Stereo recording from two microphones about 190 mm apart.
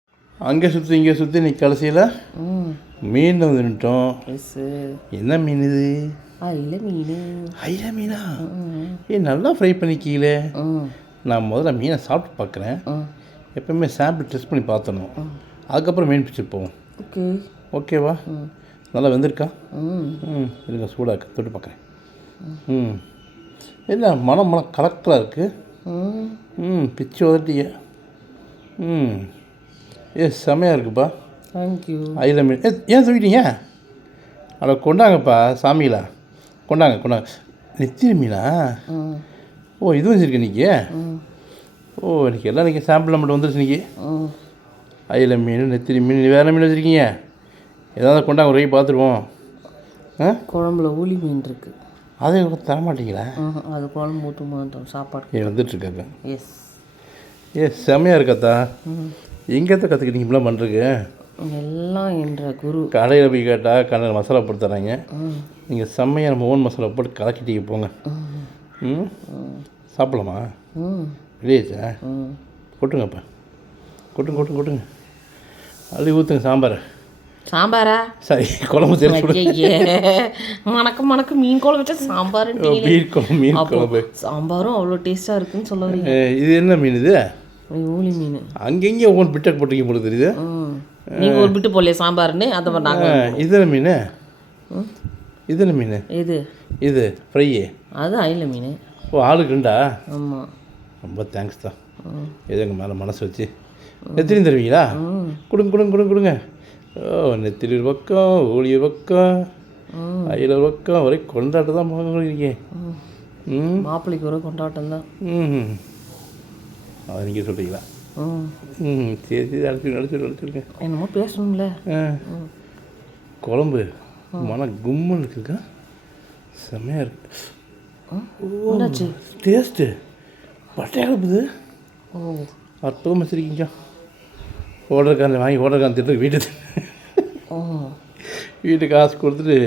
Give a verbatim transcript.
அங்கே சுற்றி இங்கே சுற்றி நீ கடைசியில் மீன் வந்து நின்ட்டோம். என்ன மீன் இது? அயில மீன். அயில மீனா? ஏ நல்லா ஃப்ரை பண்ணிக்கீங்களே. நான் முதல்ல மீனை சாப்பிட்டு பார்க்குறேன். எப்போவுமே சாம்பிள் டெஸ்ட் பண்ணி பார்த்துணும், அதுக்கப்புறம் மீன் பிடிச்சிட்டு போவோம். ஓகே ஓகேவா? நல்லா வெந்திருக்கா? ம் இருங்க, சூடாக தொட்டு பார்க்குறேன். ம் என்ன மனம் மனம் கலக்கலாக இருக்குது. ம் பிச்சு உதட்டிய. ம் ஏ செமையாக இருக்குப்பா. தேங்க்யூ. அயில மீன் ஏ ஏன் சொல்லிட்டீங்க? அட கொண்டாங்கப்பா சாமிகளா, கொண்டாங்க கொண்டாங்க. நெத்திரி மீனா? ஓ இது வச்சுருக்க இன்றைக்கி? ஓ இன்றைக்கி எல்லாம் இன்றைக்கி சாம்பிள் நம்மகிட்ட வந்துருச்சு இன்றைக்கி. அயில மீன், நெத்திரி மீன், வேறு மீன் வச்சுருக்கீங்க. ஏதாவது கொண்டாங்க ஒரு கை பார்த்துருவோம். ஆ குழம்புல ஊளி மீன் இருக்குது, அதை தர மாட்டீங்களா? அது குழம்பு ஊற்ற மாட்டோம், சாப்பாடு ஏ வந்துட்டுருக்காங்க. எஸ் ஏ செம்மையாக இருக்காத்தா. எங்கேத்த கற்றுக்கிட்டீங்க இப்படிலாம் பண்ணுறதுக்கு? எல்லாம் என்ற குரு. கடையில் போய் கேட்டால் கடையில் மசாலா போட்டு தராங்க. நீங்கள் செம்மையாக நம்ம ஓன் மசாலா போட்டு கலக்கிட்டீங்க போங்க. ம் சாப்பிடலாமா? ம் இல்லையா? கொட்டுங்கப்பா, கொட்டுங்க கொட்டுங்க கொட்டுங்க. அள்ளி ஊற்றுங்க சாம்பாரை. சாம்பாரா? சரி குழம்பு தெரிஞ்சு மணக்க மணக்க மீன் குழம்பு வச்சா சாம்பார். மீன் குழம்பு மீன் குழம்பு சாம்பாரும் அவ்வளோ டேஸ்ட்டாக இருக்குன்னு சொல்ல வரீங்க. இது என்ன மீன் இது? ஊளி மீன். அங்கெங்கே ஒவ்வொரு பிட்டை போட்டிங்க போல தெரியுது. நீங்கள் ஒரு பிட்டு போடலையே சாம்பார்னு, அதை நாங்கள். இது என்ன மீன்? இது என்ன மீன்? இது இது ஃப்ரையே. அது அயில மீன். ஓ ஆளுக்கு ரெண்டா? ஆமாம். ரொம்ப தேங்க்ஸ் தான், எது எங்கள் மேலே மனசு வச்சு. நெத்திரி தருவீங்களா? கொடுங்க கொடுங்க கொடுங்க கொடுங்க. ஓ நெத்திரி ஒரு பக்கம், ஊழி ஒரு பக்கம், அயில ஒரு பக்கம், ஒரே கொண்டாட்டம் தான் பார்க்க. ம் மாப்பிள்ளைக்கு ஒரு கொண்டாட்டம் தான். ம் அதை நீங்கள் சொல்கிறீங்களா? ம் ம் சரி சரி அடிச்சு அடிச்சு அடிச்சுருக்கேன். என்னமோ பேசணும்ல. ஆ குழம்பு மன கும்முன்னு இருக்குக்கா, செம்மையாக இருக்கு. ஓ டேஸ்ட்டு பட்டையாக கிளப்புது. ஓ அற்புதமாக வச்சுருக்கீங்க. ஓர்டர் கார்டு வாங்கி ஓர்டர் கார்டு திட்டு வீட்டுக்கு வீட்டுக்கு காசு கொடுத்துட்டு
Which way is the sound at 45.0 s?
Centre (ahead or behind).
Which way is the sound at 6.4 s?
15° left (ahead or behind).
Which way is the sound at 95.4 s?
Centre (ahead or behind).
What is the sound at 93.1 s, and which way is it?
A man's voice, centre (ahead or behind).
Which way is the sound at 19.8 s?
20° left (ahead or behind).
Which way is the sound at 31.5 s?
20° left (ahead or behind).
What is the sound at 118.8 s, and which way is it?
Speech, 5° right (ahead or behind).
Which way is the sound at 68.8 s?
Centre (ahead or behind).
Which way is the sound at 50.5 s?
20° left (ahead or behind).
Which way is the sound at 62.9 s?
5° right (ahead or behind).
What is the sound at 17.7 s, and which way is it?
Speech, 5° left (ahead or behind).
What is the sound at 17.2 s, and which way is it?
Speech, 20° left (ahead or behind).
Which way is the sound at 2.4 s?
15° left (ahead or behind).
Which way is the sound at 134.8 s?
5° right (ahead or behind).